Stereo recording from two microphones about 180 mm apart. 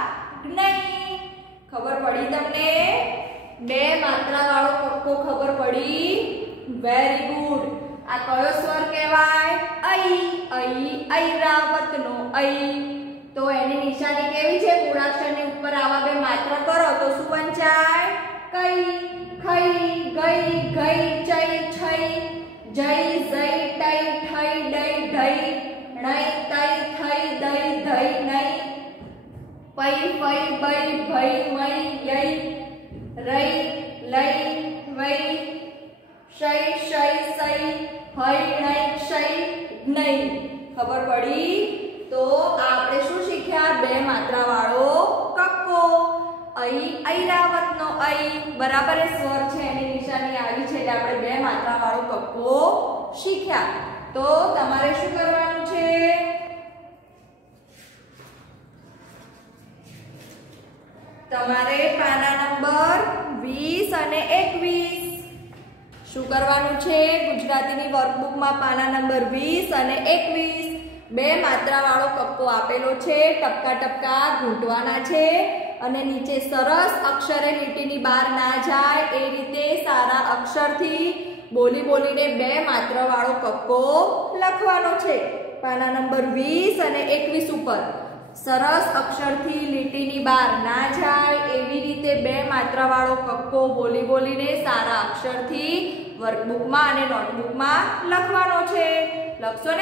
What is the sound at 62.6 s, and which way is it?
A woman's voice, 20° right (ahead or behind).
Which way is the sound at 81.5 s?
25° left (ahead or behind).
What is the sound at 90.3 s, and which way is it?
A woman's voice, centre (ahead or behind).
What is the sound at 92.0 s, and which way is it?
A woman's voice, 10° right (ahead or behind).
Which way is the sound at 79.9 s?
25° left (ahead or behind).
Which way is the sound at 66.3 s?
25° left (ahead or behind).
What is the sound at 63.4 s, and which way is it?
A woman's voice, 5° right (ahead or behind).